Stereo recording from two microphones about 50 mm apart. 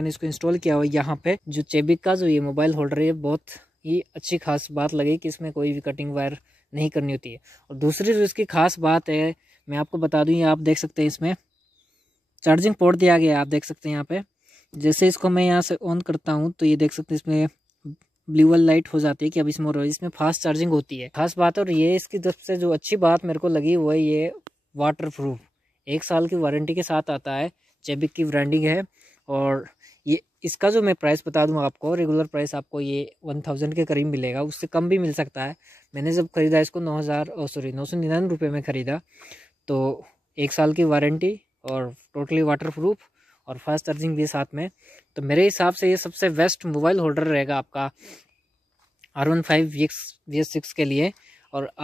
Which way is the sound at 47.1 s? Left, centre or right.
Centre.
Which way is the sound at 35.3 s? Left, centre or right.
Right.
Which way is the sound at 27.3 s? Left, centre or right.
Centre.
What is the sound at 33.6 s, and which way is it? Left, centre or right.
Speech, right.